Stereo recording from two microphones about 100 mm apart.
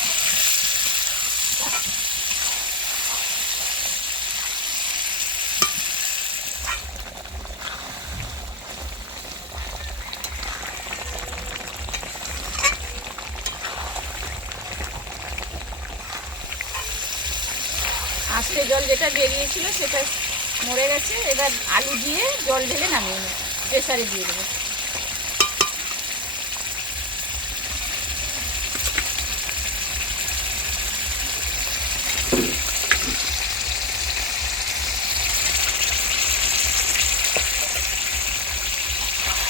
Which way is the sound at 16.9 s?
50° right (ahead or behind).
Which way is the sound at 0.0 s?
55° right (ahead or behind).